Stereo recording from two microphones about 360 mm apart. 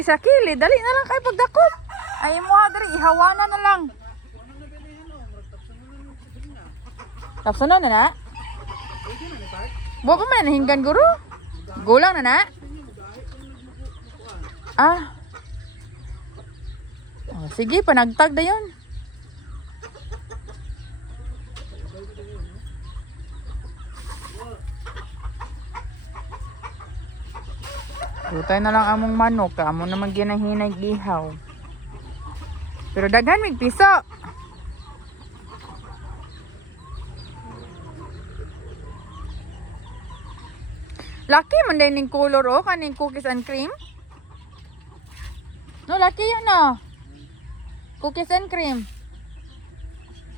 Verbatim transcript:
Sa kilid, dali na lang kayo pagdakop. Ay mo hadri, ihawanan na lang. Tapsonon na na? Buwa pa man, nahinggan guru? Gulang na na? Ah. Oh, sige, panagtag na yun. Tutay na lang among manok, amo naman ginahinay gihaw. Pero daghan mig piso. Laki man din ning color o kaning cookies and cream. No, laki yan no. Cookies and cream.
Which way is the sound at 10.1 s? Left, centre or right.
Centre.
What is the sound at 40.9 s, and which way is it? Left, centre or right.
A woman's voice, centre.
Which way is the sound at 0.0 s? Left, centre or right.
Centre.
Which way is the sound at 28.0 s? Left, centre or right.
Left.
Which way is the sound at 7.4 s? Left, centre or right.
Centre.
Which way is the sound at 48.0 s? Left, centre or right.
Centre.